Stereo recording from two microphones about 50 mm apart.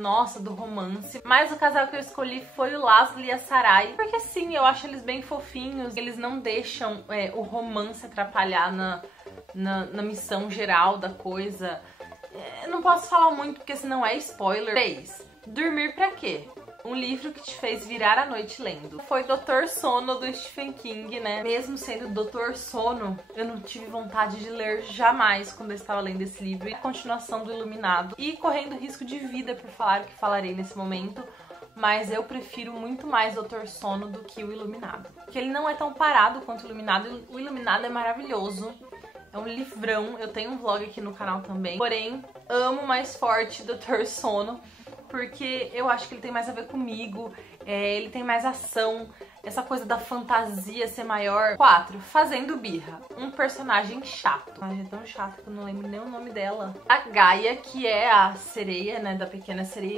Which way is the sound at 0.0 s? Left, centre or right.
Centre.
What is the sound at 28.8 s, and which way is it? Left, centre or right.
A woman's voice, centre.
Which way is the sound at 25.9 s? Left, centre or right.
Centre.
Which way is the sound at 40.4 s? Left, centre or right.
Left.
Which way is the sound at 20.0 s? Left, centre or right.
Left.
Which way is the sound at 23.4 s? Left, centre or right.
Left.